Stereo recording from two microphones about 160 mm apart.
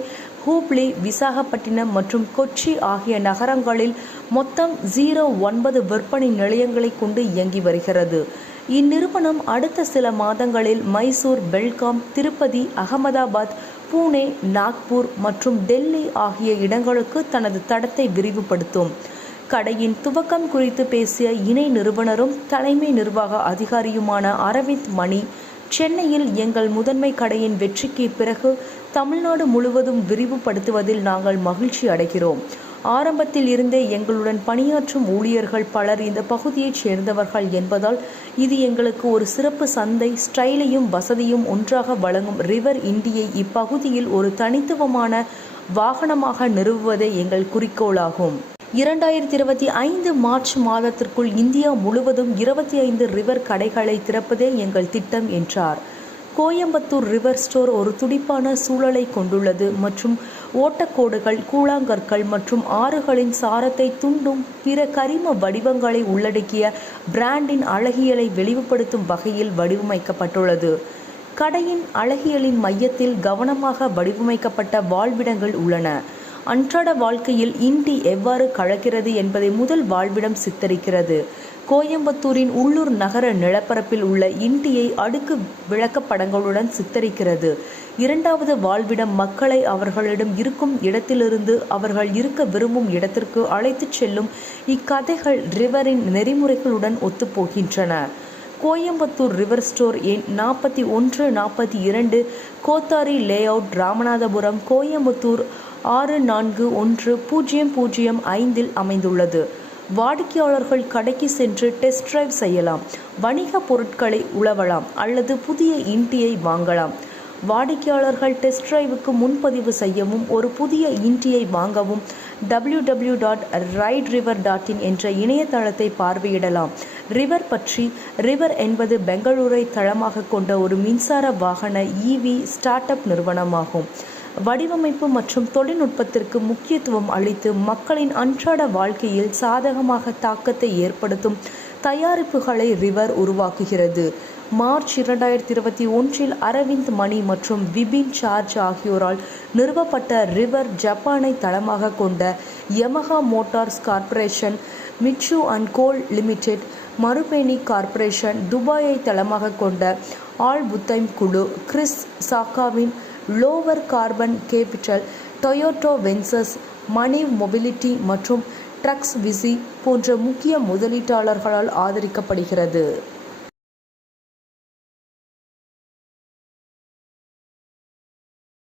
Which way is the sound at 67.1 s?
15° left (ahead or behind).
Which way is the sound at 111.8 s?
10° left (ahead or behind).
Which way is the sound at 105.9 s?
10° left (ahead or behind).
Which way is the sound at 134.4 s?
10° left (ahead or behind).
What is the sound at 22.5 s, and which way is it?
A woman's voice, 10° left (ahead or behind).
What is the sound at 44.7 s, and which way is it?
Speech, 10° left (ahead or behind).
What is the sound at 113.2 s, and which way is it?
Speech, 10° left (ahead or behind).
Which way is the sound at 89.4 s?
10° left (ahead or behind).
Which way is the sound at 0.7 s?
5° left (ahead or behind).